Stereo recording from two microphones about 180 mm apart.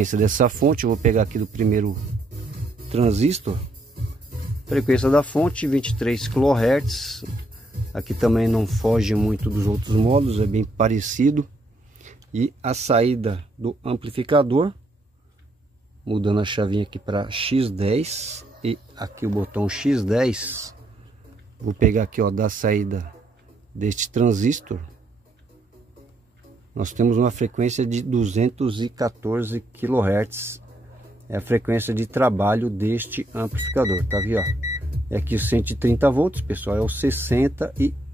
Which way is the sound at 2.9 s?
35° right (ahead or behind).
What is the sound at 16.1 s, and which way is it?
Speech, 25° right (ahead or behind).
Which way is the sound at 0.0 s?
45° right (ahead or behind).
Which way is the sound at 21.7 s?
45° right (ahead or behind).